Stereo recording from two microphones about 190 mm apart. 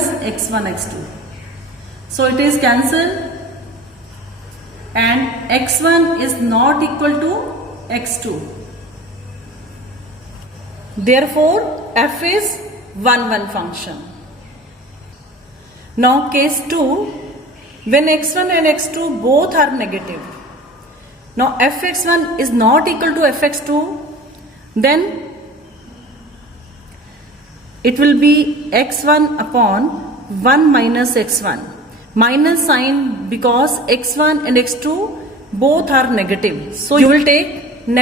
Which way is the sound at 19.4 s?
45° right (ahead or behind).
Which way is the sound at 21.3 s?
50° right (ahead or behind).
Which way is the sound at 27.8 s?
55° right (ahead or behind).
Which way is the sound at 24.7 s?
50° right (ahead or behind).